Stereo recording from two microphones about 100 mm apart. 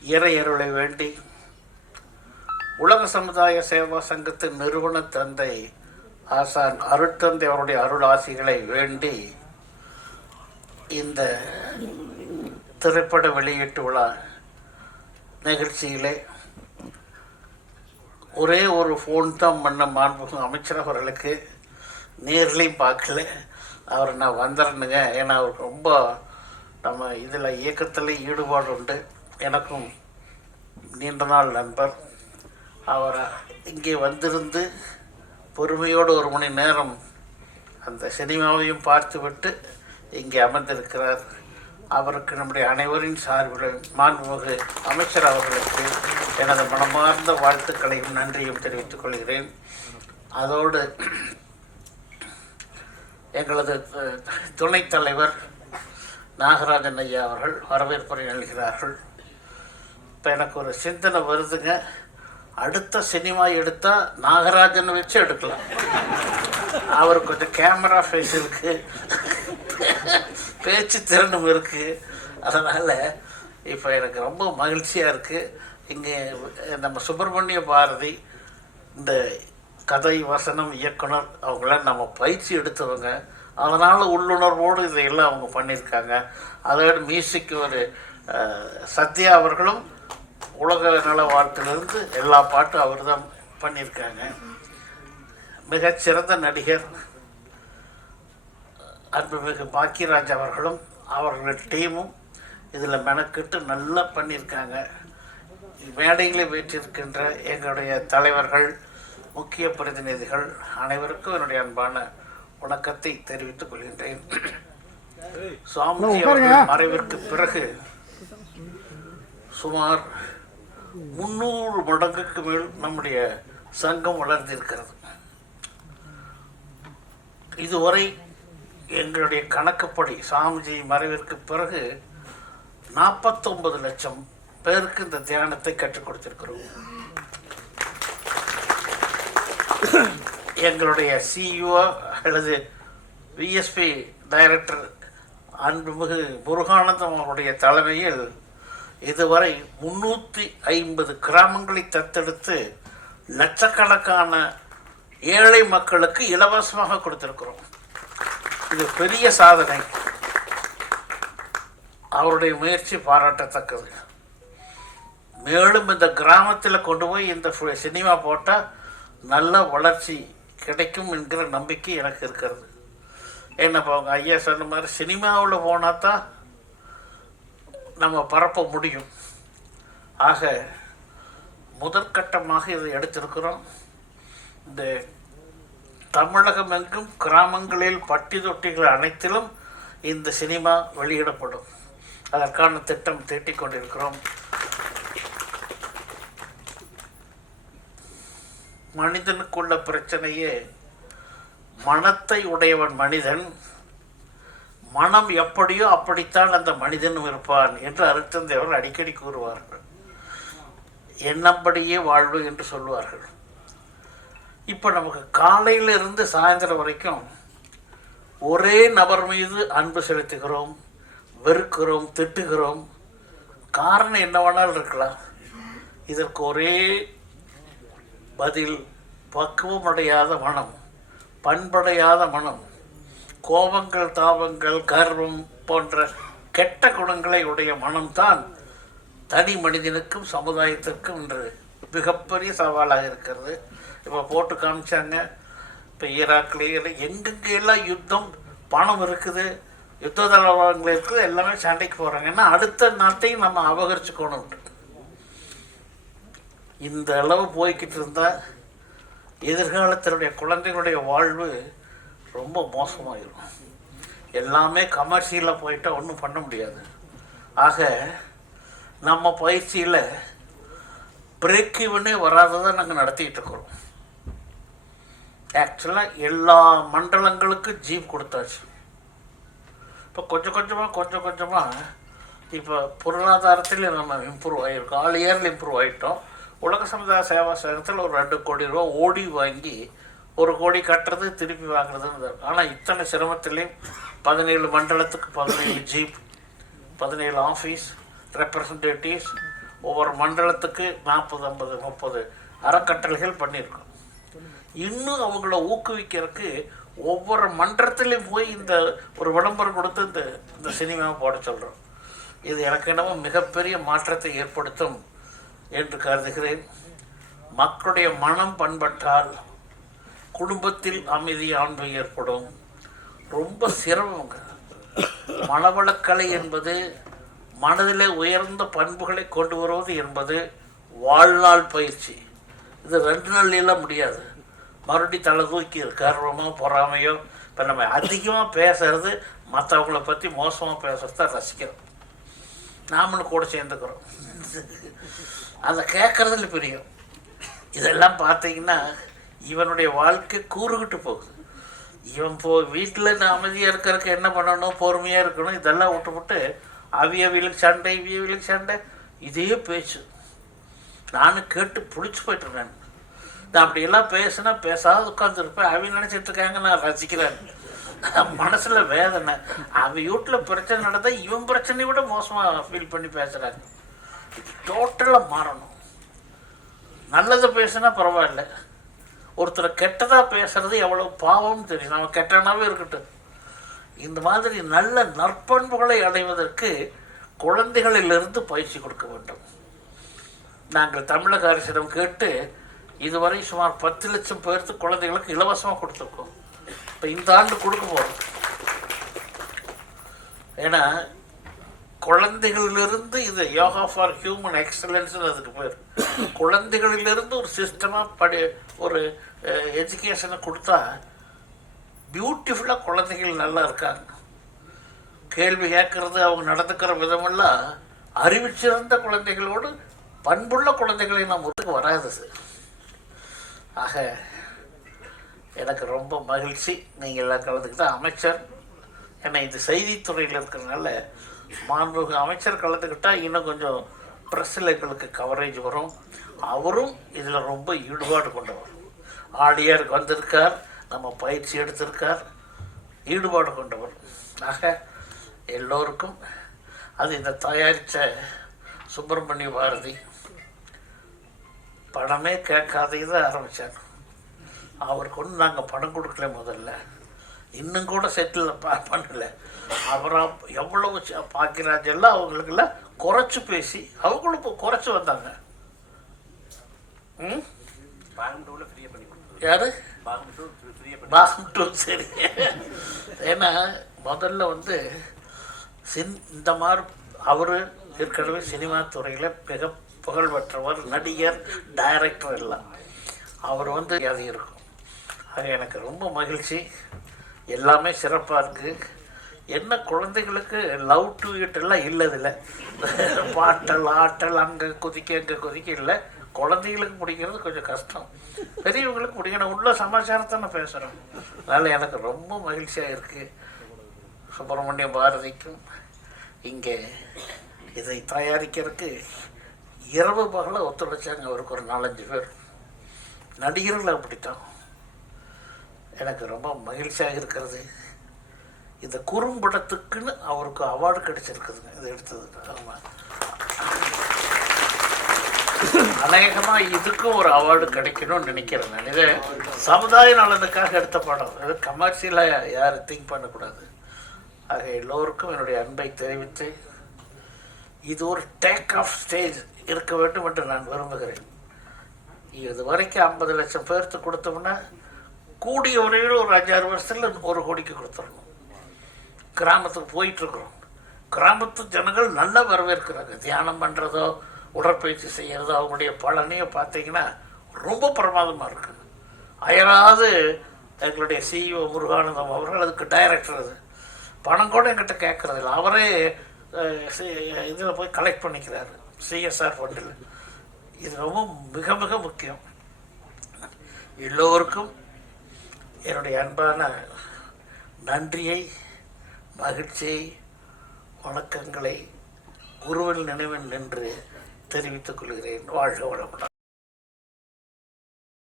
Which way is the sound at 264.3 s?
20° right (ahead or behind).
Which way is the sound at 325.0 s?
45° left (ahead or behind).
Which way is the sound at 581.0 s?
20° right (ahead or behind).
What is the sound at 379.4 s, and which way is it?
Speech, 20° right (ahead or behind).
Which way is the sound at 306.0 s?
20° right (ahead or behind).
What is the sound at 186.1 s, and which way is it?
A man's voice, 20° right (ahead or behind).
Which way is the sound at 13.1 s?
25° right (ahead or behind).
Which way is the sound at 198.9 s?
20° right (ahead or behind).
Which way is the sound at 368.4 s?
20° right (ahead or behind).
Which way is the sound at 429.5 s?
20° right (ahead or behind).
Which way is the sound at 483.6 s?
20° right (ahead or behind).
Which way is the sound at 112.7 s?
20° right (ahead or behind).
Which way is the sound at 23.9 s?
20° right (ahead or behind).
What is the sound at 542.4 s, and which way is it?
A man's voice, 20° right (ahead or behind).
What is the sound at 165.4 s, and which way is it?
A man's voice, 20° right (ahead or behind).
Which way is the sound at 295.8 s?
20° right (ahead or behind).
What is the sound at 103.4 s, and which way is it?
A man's voice, 20° right (ahead or behind).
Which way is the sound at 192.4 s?
20° right (ahead or behind).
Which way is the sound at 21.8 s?
20° right (ahead or behind).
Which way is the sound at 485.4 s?
25° right (ahead or behind).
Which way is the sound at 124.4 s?
20° right (ahead or behind).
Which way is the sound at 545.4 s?
20° right (ahead or behind).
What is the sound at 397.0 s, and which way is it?
Speech, 20° right (ahead or behind).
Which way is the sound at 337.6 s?
20° right (ahead or behind).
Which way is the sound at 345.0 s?
20° right (ahead or behind).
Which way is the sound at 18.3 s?
20° right (ahead or behind).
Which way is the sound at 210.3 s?
20° right (ahead or behind).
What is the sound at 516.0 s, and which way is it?
Speech, 20° right (ahead or behind).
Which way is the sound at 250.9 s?
20° right (ahead or behind).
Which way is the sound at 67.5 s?
20° right (ahead or behind).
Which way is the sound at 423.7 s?
20° right (ahead or behind).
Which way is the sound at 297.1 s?
20° right (ahead or behind).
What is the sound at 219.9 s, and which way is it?
A man's voice, 20° right (ahead or behind).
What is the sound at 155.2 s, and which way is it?
Speech, 20° right (ahead or behind).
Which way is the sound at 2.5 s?
30° right (ahead or behind).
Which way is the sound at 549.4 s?
20° right (ahead or behind).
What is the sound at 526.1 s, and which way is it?
Speech, 20° right (ahead or behind).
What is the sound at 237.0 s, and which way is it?
A man's voice, 20° right (ahead or behind).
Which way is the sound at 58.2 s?
20° right (ahead or behind).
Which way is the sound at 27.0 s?
20° right (ahead or behind).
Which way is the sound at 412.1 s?
20° right (ahead or behind).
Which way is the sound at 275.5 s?
20° right (ahead or behind).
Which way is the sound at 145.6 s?
20° right (ahead or behind).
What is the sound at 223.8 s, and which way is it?
A man's voice, 20° right (ahead or behind).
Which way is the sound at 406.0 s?
35° right (ahead or behind).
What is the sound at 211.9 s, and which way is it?
A man's voice, 20° right (ahead or behind).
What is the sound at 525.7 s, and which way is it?
Speech, 40° right (ahead or behind).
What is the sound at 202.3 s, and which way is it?
Speech, 20° right (ahead or behind).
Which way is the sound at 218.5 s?
20° right (ahead or behind).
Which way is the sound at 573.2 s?
20° right (ahead or behind).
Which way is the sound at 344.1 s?
20° right (ahead or behind).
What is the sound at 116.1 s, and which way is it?
Speech, 50° left (ahead or behind).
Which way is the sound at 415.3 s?
20° right (ahead or behind).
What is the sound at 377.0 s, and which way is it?
Speech, 20° right (ahead or behind).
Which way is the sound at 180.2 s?
20° right (ahead or behind).